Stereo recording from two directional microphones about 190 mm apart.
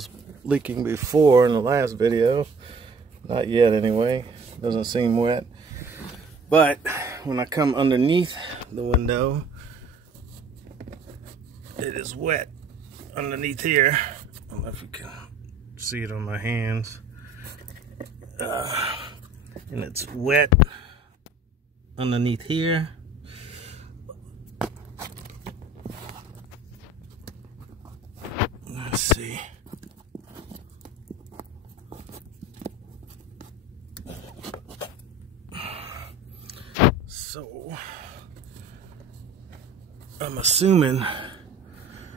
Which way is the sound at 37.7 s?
45° right (ahead or behind).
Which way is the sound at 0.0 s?
5° right (ahead or behind).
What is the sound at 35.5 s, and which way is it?
Gasp, 30° right (ahead or behind).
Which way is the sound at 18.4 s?
20° right (ahead or behind).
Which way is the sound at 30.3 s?
25° right (ahead or behind).